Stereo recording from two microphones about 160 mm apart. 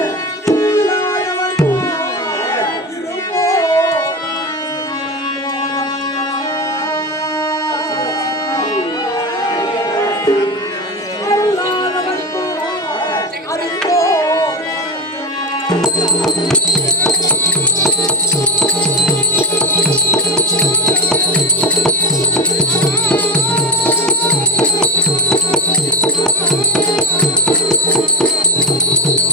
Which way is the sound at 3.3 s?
20° left (ahead or behind).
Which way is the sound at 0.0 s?
15° left (ahead or behind).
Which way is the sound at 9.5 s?
25° left (ahead or behind).